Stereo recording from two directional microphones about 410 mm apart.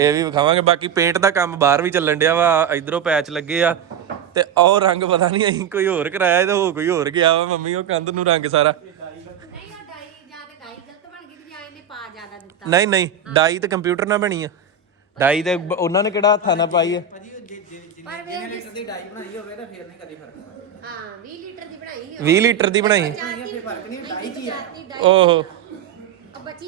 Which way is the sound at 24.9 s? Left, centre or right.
Centre.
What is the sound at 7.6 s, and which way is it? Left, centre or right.
Speech, right.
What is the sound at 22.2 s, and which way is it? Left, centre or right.
Speech, centre.